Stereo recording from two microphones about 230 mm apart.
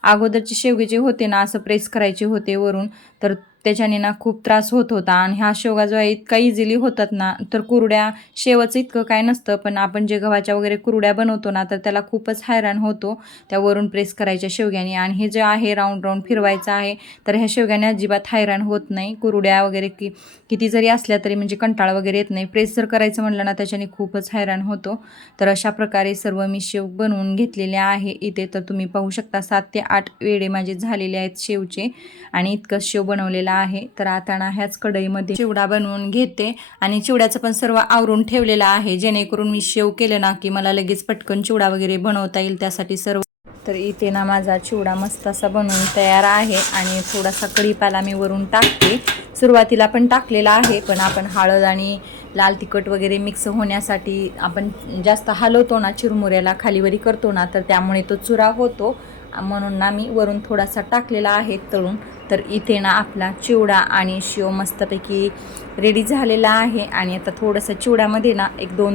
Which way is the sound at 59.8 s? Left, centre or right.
Centre.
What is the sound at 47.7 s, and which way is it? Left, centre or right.
A woman's voice, centre.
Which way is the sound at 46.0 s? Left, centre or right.
Centre.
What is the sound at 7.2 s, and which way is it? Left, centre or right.
A woman's voice, centre.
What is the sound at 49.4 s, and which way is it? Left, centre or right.
A woman's voice, centre.